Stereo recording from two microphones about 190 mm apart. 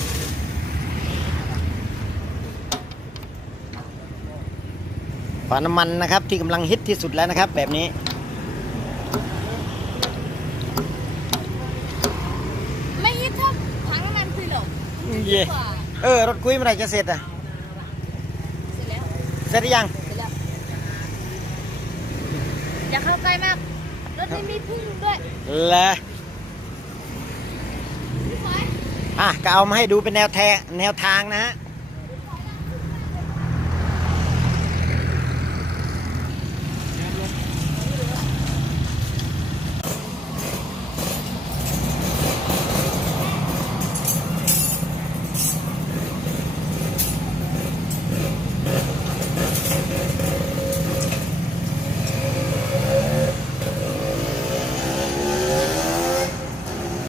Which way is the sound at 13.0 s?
25° right (ahead or behind).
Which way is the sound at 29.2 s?
10° right (ahead or behind).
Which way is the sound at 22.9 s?
55° right (ahead or behind).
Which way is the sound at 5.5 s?
5° right (ahead or behind).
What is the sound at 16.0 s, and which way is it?
Speech, 10° right (ahead or behind).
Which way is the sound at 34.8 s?
60° right (ahead or behind).